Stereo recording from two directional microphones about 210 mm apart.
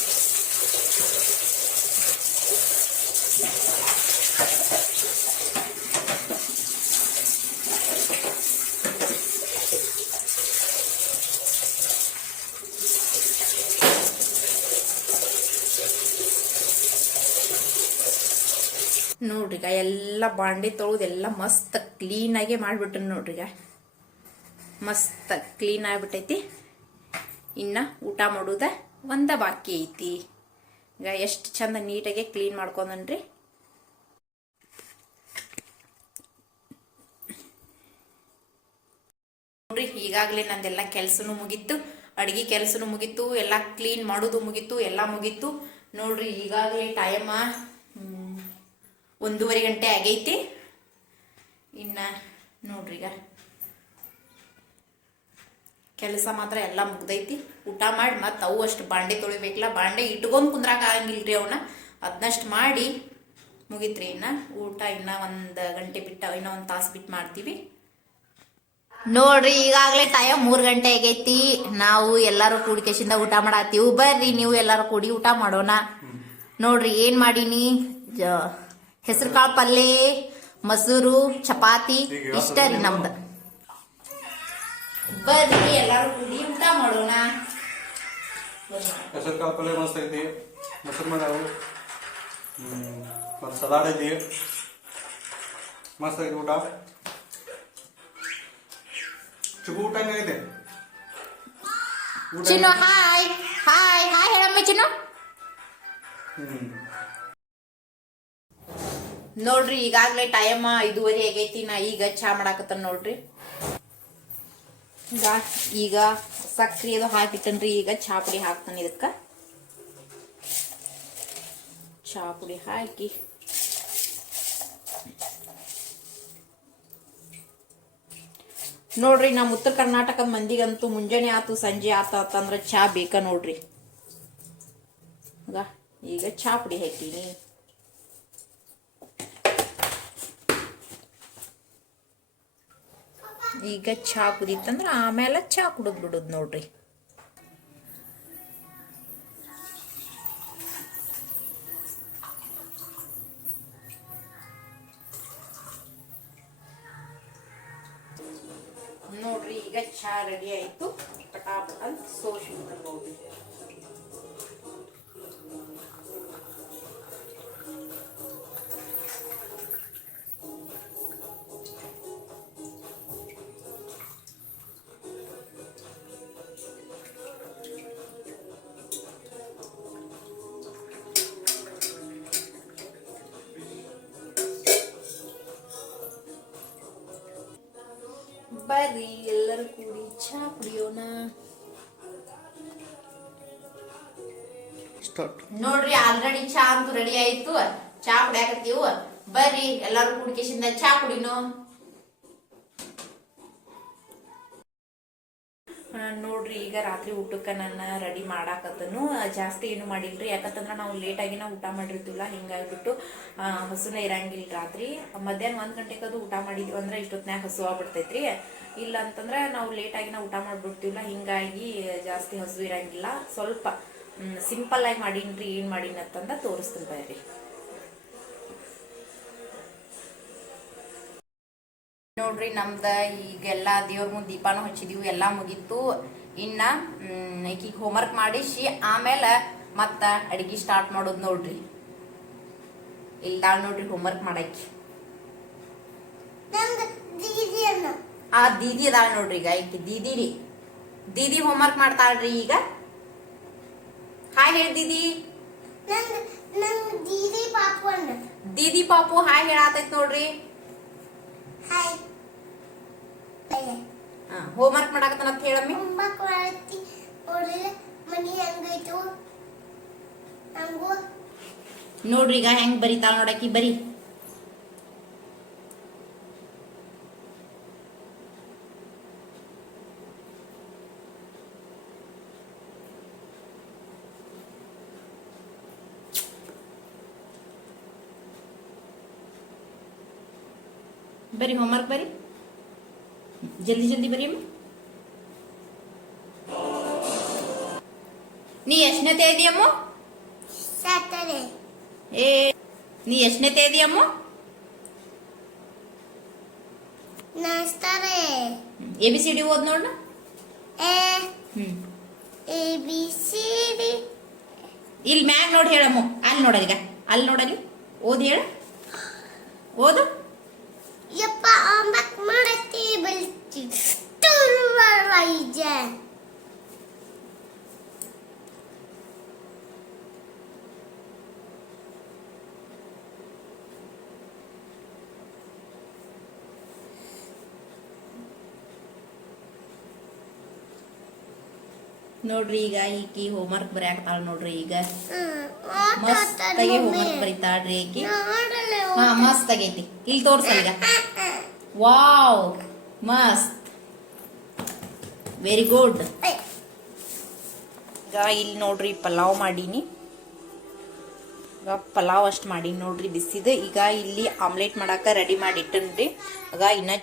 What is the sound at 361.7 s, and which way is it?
A woman's voice, centre (ahead or behind).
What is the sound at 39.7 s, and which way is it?
A woman's voice, 10° left (ahead or behind).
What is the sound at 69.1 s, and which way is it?
A woman's voice, 5° left (ahead or behind).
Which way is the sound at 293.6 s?
30° right (ahead or behind).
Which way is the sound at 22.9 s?
5° left (ahead or behind).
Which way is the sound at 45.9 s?
15° left (ahead or behind).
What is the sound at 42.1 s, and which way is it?
A woman's voice, 10° left (ahead or behind).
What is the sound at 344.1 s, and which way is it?
Speech, 35° right (ahead or behind).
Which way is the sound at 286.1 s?
5° right (ahead or behind).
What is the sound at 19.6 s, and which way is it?
A woman's voice, 10° left (ahead or behind).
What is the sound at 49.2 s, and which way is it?
A woman's voice, 15° left (ahead or behind).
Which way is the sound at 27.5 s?
Centre (ahead or behind).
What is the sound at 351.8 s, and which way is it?
A woman's voice, 30° right (ahead or behind).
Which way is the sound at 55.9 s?
15° left (ahead or behind).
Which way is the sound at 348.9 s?
30° right (ahead or behind).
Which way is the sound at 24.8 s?
Centre (ahead or behind).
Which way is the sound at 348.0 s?
Centre (ahead or behind).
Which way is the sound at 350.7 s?
Centre (ahead or behind).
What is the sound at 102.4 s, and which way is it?
Child singing, 15° left (ahead or behind).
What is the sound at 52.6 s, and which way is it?
A woman's voice, 20° left (ahead or behind).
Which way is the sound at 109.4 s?
5° left (ahead or behind).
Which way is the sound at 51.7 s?
10° left (ahead or behind).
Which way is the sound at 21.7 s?
5° left (ahead or behind).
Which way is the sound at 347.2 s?
35° right (ahead or behind).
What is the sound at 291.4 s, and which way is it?
Speech, 30° right (ahead or behind).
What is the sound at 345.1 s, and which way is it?
A woman's voice, centre (ahead or behind).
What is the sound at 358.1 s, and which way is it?
A woman's voice, centre (ahead or behind).